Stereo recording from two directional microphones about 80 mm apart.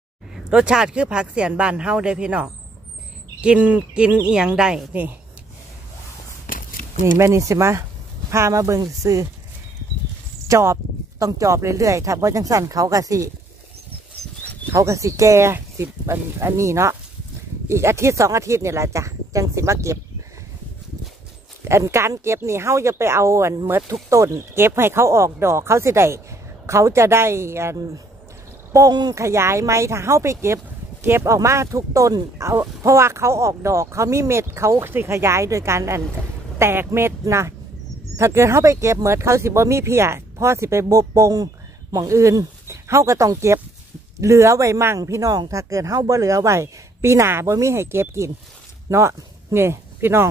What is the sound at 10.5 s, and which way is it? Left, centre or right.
Speech, right.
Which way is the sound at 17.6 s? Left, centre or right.
Right.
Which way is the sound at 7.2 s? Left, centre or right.
Right.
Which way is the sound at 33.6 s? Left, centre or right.
Right.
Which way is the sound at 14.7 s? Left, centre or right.
Right.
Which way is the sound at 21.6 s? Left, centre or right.
Right.